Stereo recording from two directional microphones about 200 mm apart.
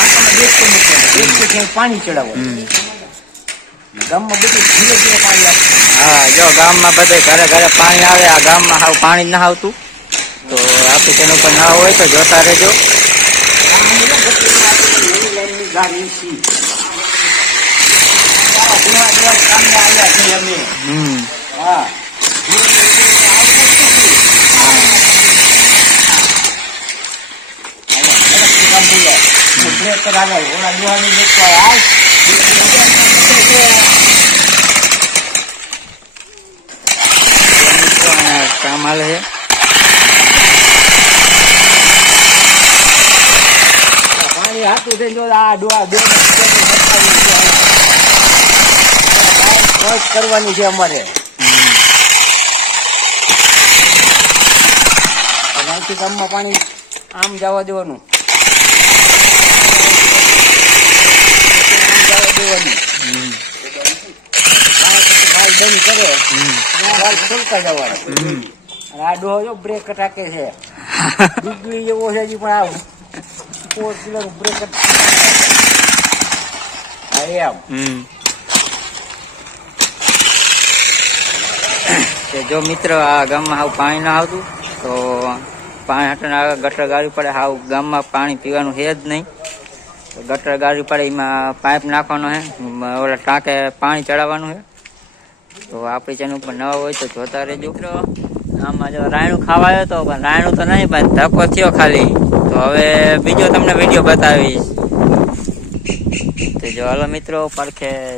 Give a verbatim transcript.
પાણી ચડાવો ગામમાં બધું ધીરે ધીરે પાણી આવે. હા જો ગામમાં બધે ઘરે ઘરે પાણી આવે. આ ગામમાં હાવ પાણી ના આવતું તો આખી તેનું પર ના હોય તો જોતા રહેજો. હમ હા કામ હાલે છે. પાણી હાથું થઈને જો આ ડોહા બે કરવાની છે અમારે. ગામમાં પાણી આમ જવા દેવાનું. આ ડોહો જો બ્રેક ટાકે છે ડીગરી જેવો છે હજી પણ આ ફોર કિલો બ્રેક એમ. જો મિત્ર આ ગામમાં હાવ પાણી ના આવતું તો પાણી હટને ગટર ગાડી પડે. હાવ ગામમાં પાણી પીવાનું છે જ નહીં તો ગટર ગાડી પડે એમાં પાઇપ નાખવાનો છે. ઓલા ટાંકે પાણી ચડાવવાનું છે. તો આપણી ચેનલ ઉપર નવા હોય તો જોતા રહેજો. મિત્રો આમાં જો રાયણું ખાવા આવ્યો તો પણ રાયણું તો નહીં પણ ધક્કો થયો ખાલી. તો હવે બીજો તમને વિડીયો બતાવીશ. તો જો હાલો મિત્રો પડખે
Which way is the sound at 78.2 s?
25° right (ahead or behind).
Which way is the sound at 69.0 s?
5° right (ahead or behind).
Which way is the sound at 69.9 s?
10° left (ahead or behind).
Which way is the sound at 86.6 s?
10° right (ahead or behind).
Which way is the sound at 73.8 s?
Centre (ahead or behind).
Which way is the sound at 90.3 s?
10° right (ahead or behind).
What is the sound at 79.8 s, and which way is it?
Vehicle, 40° right (ahead or behind).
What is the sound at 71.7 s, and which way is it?
Speech, 15° left (ahead or behind).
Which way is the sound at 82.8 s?
Centre (ahead or behind).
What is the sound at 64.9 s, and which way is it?
Speech, 50° right (ahead or behind).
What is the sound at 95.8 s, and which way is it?
Speech, 10° right (ahead or behind).